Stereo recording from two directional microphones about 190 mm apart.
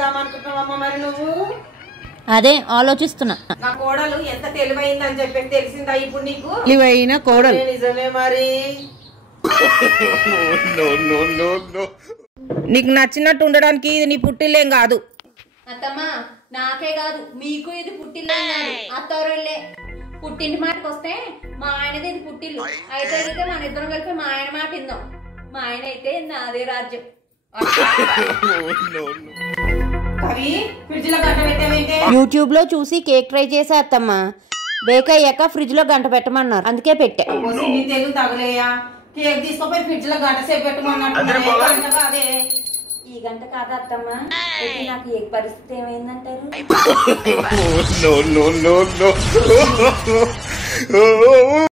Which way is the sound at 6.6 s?
55° right (ahead or behind).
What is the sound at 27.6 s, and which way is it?
A woman's voice, centre (ahead or behind).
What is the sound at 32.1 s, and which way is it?
Speech, 40° right (ahead or behind).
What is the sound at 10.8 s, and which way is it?
Speech, centre (ahead or behind).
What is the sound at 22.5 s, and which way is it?
A woman's voice, 20° right (ahead or behind).